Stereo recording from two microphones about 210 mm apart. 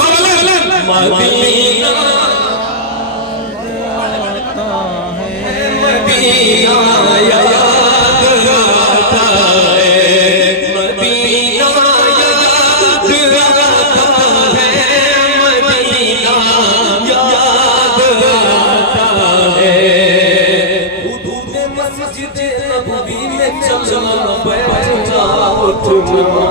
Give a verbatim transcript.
Medina Medina याद आता है, मदीना याद आता है, मदीना याद आता है। हुदूद मस्जिद नबवी में चलना बैठ जाओ तुम।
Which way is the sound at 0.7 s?
50° left (ahead or behind).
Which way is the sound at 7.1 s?
50° left (ahead or behind).